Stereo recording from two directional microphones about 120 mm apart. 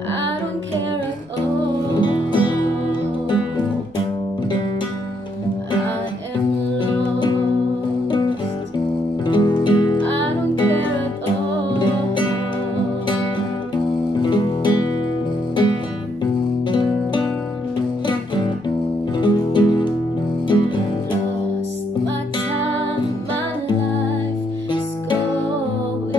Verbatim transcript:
I don't care at all. I am lost. I don't care at all. Lost my time, my life is gone.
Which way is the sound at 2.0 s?
40° left (ahead or behind).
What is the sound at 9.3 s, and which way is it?
Music, 40° left (ahead or behind).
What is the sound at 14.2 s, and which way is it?
Music, 40° left (ahead or behind).